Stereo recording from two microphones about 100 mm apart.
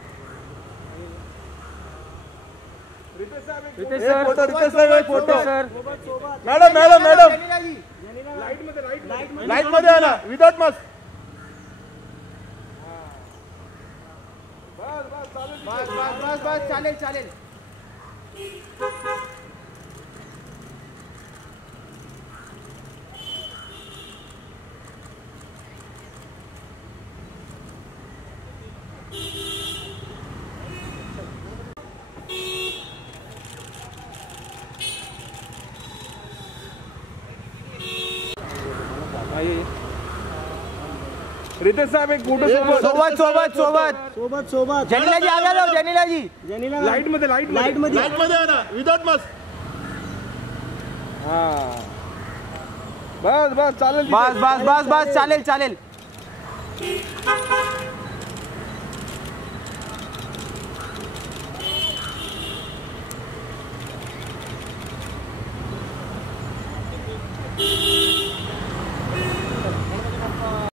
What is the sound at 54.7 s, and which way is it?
A man's voice, 20° right (ahead or behind).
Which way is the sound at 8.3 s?
55° left (ahead or behind).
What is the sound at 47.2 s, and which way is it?
Speech, 55° left (ahead or behind).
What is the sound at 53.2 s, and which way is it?
Speech, 55° left (ahead or behind).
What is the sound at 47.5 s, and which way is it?
Speech, 30° left (ahead or behind).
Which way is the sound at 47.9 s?
60° right (ahead or behind).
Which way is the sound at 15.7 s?
45° left (ahead or behind).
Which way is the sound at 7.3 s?
45° left (ahead or behind).